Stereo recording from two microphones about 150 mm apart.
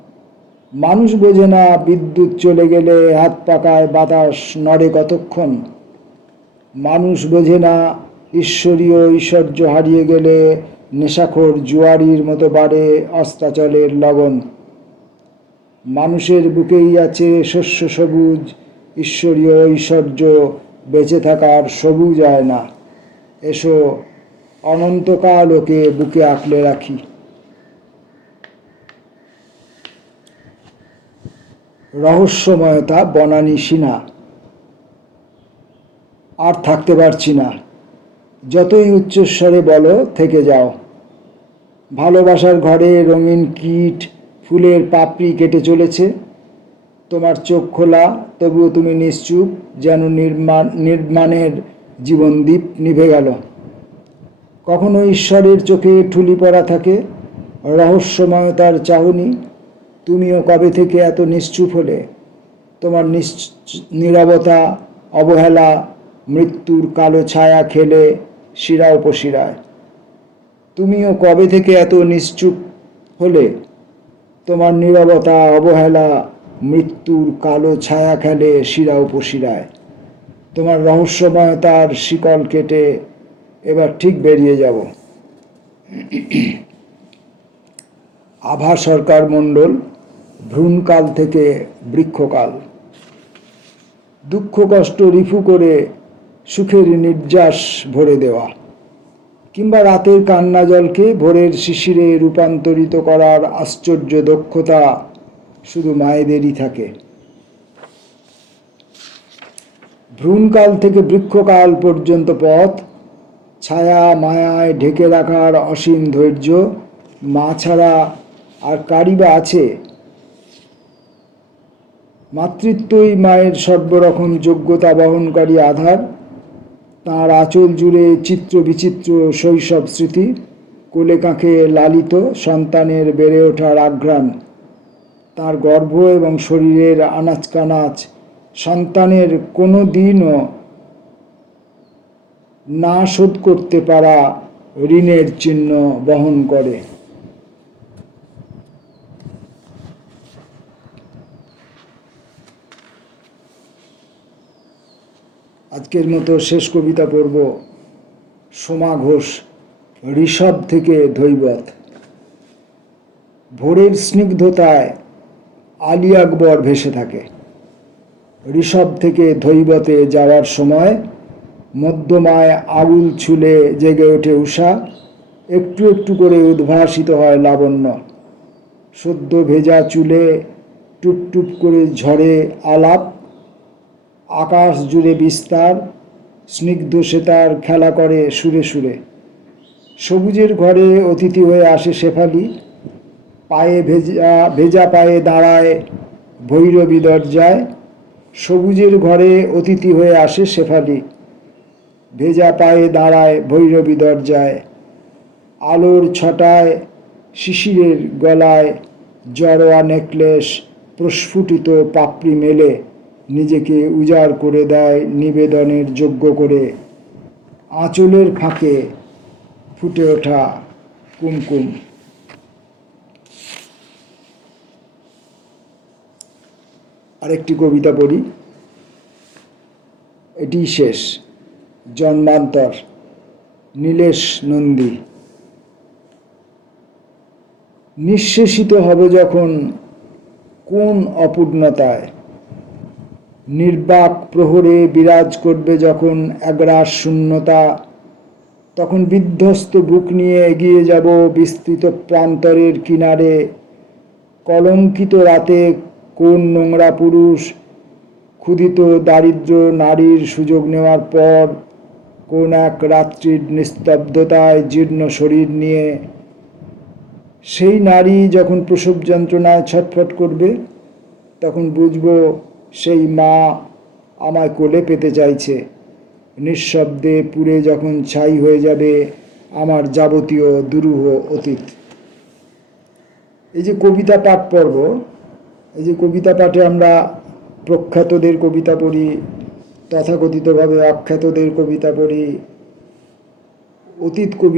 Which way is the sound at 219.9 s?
65° right (ahead or behind).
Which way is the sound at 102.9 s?
65° right (ahead or behind).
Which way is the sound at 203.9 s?
55° right (ahead or behind).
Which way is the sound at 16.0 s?
40° right (ahead or behind).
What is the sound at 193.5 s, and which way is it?
A man's voice, 55° right (ahead or behind).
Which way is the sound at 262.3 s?
50° right (ahead or behind).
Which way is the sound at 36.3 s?
40° right (ahead or behind).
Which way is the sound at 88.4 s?
45° right (ahead or behind).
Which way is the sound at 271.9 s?
50° right (ahead or behind).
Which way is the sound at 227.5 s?
50° right (ahead or behind).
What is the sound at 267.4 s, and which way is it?
Speech, 45° right (ahead or behind).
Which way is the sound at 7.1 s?
45° right (ahead or behind).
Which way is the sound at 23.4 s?
40° right (ahead or behind).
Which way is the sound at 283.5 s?
60° right (ahead or behind).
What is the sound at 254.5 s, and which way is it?
Speech, 60° right (ahead or behind).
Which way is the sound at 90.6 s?
45° right (ahead or behind).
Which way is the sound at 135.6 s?
55° right (ahead or behind).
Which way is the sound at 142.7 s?
45° right (ahead or behind).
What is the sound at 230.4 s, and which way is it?
Speech, 40° right (ahead or behind).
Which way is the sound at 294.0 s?
55° right (ahead or behind).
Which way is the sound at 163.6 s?
50° right (ahead or behind).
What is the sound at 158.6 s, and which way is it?
A man's voice, 50° right (ahead or behind).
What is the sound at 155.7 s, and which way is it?
Speech, 55° right (ahead or behind).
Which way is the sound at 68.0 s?
45° right (ahead or behind).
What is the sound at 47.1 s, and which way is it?
A man's voice, 40° right (ahead or behind).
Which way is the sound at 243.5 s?
45° right (ahead or behind).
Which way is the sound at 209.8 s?
50° right (ahead or behind).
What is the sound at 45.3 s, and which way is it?
Speech, 40° right (ahead or behind).